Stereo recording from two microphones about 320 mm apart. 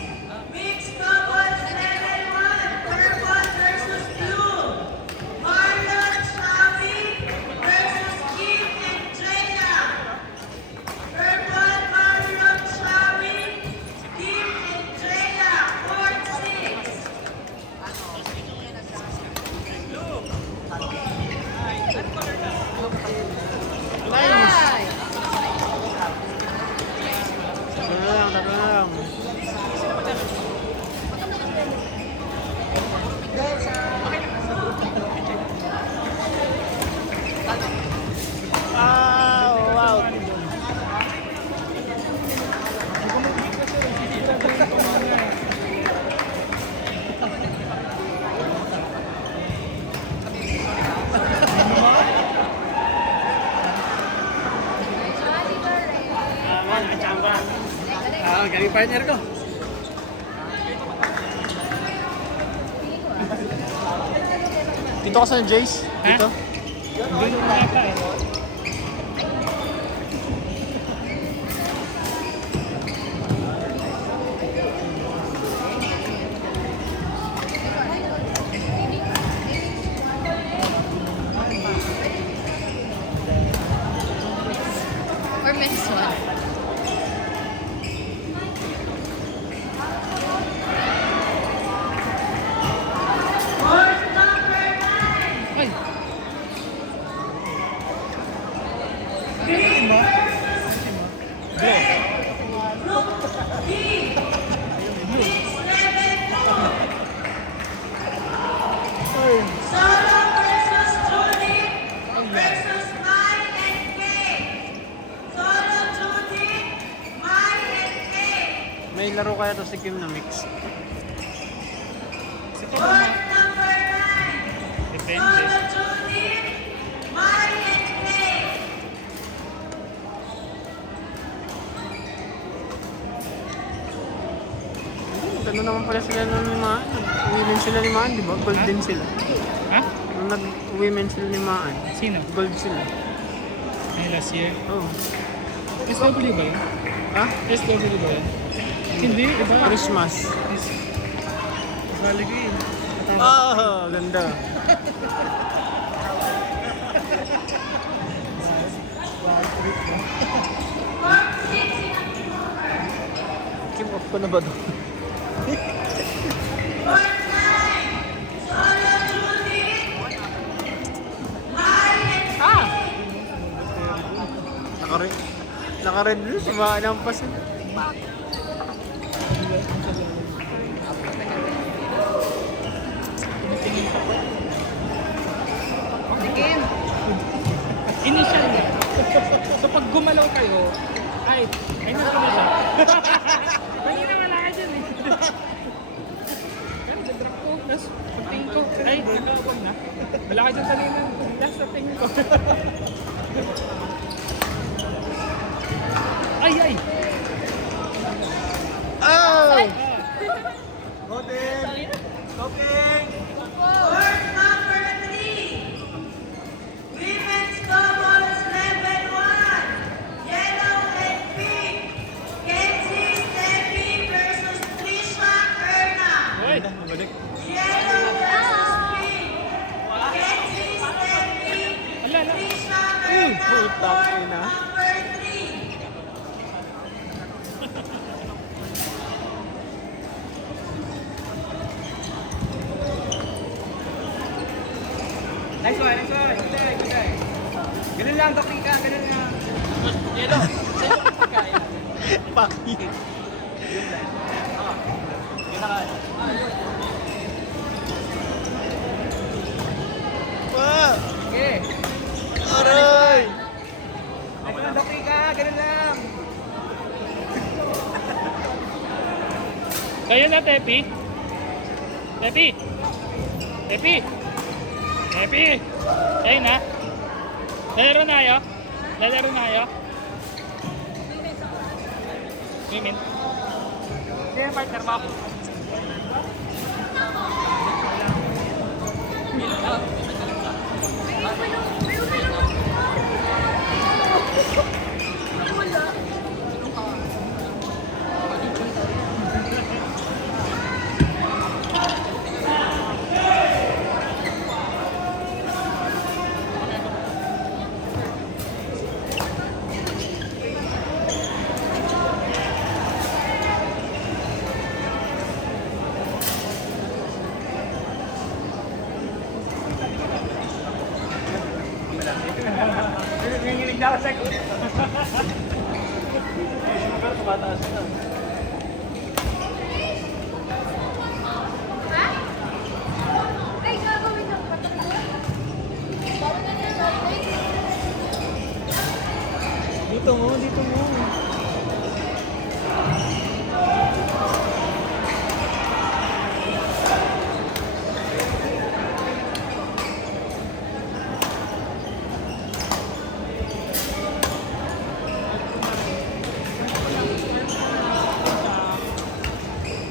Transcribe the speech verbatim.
Ah, galing partner ko. Dito ka sa Jace? Dito? Hindi mo nga pa eh. Or men's one. May laro kaya to si Kim na mix. Court number nine. Depende. Solo Judith, Mai and Kay. Gano'n naman pala sila nung limaan. Women sila limaan, di ba? Gold din sila. Ha? Nung nag-women sila limaan. Sino? Gold sila. Ay, last year? Oo. Oh. S W ba yun? Ha? S W ba yun? Hindi, iba. Christmas. Baligi. Oh, ganda. Kim off ko na ba doon? Ah! Naka-red. Naka-red blue. Diba? Nampas na. Initial niya. So pag gumalaw kayo, ay, ay nasa mo siya. Hindi na wala ka dyan eh. Nag-drop ko. Tapos, pagtingin ko, ay, nakawag na. Wala ka dyan kanina. Last na tingin ko. Ay, ay! Oh! Holding! Stopping! Court number three! Women's doubles level one! Yellow and pink! Kenzie Steffi versus Trisha Erna! Yellow versus pink! Kenzie Steffi! Trisha Erna! Court number three! Nice one, nice one. Good day, good day. Ganun lang, taktika, ganun lang. Yellow, sa'yo ang pagkaya. Pakit. Yun lang. Ah, yun na ka. Ah, yun. Wow! Okay. Aray! Nice one, taktika, ganun lang. Kayo na, Tepi. Tepi. Tepi. Tepi. Kayo na. Lalaro na kayo? Lalaro na kayo? Women. Sige, partner mo. Nanginig na ako sa ko. Sugar, tumataas na. Ha? Ay, gagawin na. Dito mo, dito mo.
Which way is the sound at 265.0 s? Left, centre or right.
Left.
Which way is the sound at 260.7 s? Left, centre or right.
Left.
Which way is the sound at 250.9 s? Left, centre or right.
Left.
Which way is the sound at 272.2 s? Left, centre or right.
Centre.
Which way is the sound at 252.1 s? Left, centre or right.
Left.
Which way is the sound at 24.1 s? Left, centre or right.
Left.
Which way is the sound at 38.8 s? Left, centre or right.
Left.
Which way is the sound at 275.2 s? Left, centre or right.
Centre.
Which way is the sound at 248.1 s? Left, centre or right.
Left.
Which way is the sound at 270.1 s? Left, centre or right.
Centre.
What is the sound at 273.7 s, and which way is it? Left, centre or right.
Speech, centre.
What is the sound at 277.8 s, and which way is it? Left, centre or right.
Speech, centre.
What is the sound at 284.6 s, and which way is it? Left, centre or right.
Speech, centre.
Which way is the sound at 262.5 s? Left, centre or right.
Centre.